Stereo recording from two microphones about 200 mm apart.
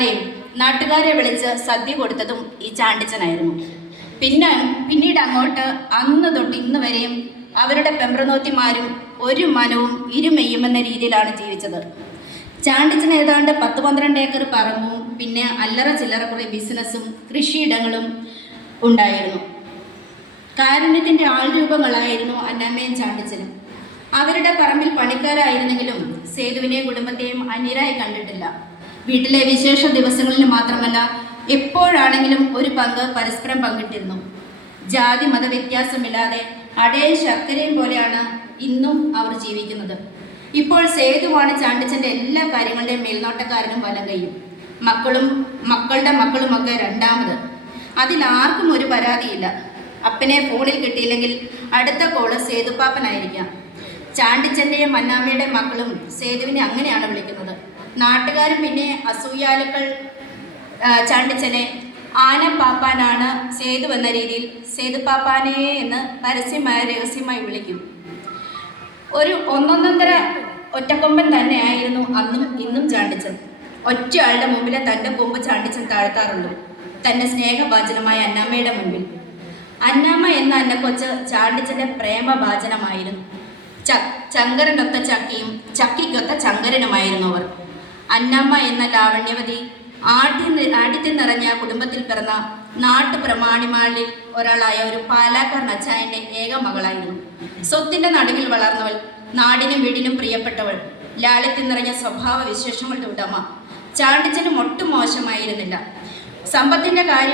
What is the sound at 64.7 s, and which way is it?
A woman's voice, 50° right (ahead or behind).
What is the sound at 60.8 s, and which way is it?
A woman's voice, 50° right (ahead or behind).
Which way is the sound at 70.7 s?
55° right (ahead or behind).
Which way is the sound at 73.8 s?
50° right (ahead or behind).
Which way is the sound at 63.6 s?
50° right (ahead or behind).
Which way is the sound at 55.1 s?
50° right (ahead or behind).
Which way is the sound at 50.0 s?
40° right (ahead or behind).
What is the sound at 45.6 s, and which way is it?
A woman's voice, 50° right (ahead or behind).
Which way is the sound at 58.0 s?
55° right (ahead or behind).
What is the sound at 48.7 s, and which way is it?
A woman's voice, 45° right (ahead or behind).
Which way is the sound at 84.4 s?
55° right (ahead or behind).